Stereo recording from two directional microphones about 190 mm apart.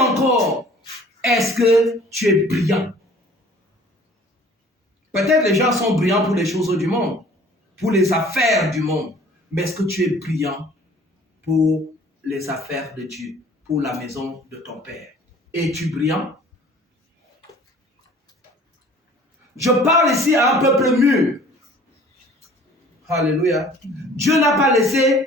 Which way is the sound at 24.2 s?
15° right (ahead or behind).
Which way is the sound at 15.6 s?
Centre (ahead or behind).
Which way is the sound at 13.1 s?
Centre (ahead or behind).